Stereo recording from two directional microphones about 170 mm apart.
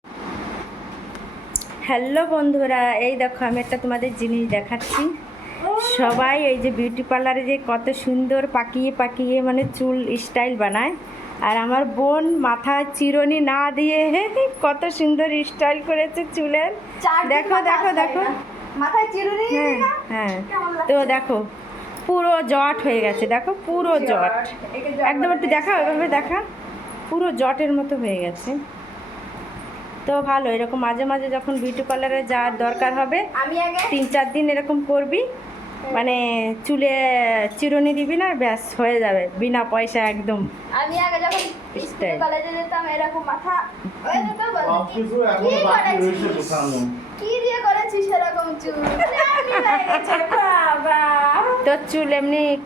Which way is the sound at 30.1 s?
5° left (ahead or behind).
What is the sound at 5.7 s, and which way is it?
Speech, 10° left (ahead or behind).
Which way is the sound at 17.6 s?
15° left (ahead or behind).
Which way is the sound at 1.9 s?
5° left (ahead or behind).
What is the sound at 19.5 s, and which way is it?
A woman's voice, 5° left (ahead or behind).